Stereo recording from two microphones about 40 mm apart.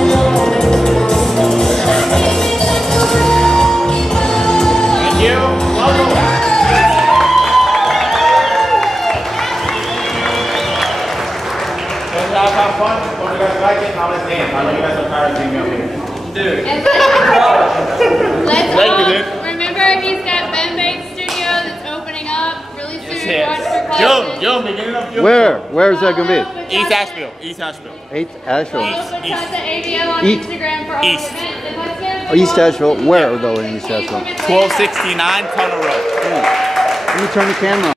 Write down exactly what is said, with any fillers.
Have fun, or you guys like it, now let's dance. I know you guys are tired of seeing me up here. Dude. Let's Thank all, you, dude. Remember, he's got Bembake Studio that's opening up really soon. Yes, watch for June, June, beginning of June. Where? Where is that going to be? East Asheville. East Asheville. East Asheville. Follow East. A B L on East. Instagram for all East. Events. Oh, East Asheville. Where though in East Asheville? twelve sixty-nine Tunnel Road. Let me turn the camera on.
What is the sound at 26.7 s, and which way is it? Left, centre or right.
Speech, centre.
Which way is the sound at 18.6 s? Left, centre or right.
Centre.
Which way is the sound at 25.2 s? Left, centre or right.
Centre.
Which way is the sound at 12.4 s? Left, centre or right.
Centre.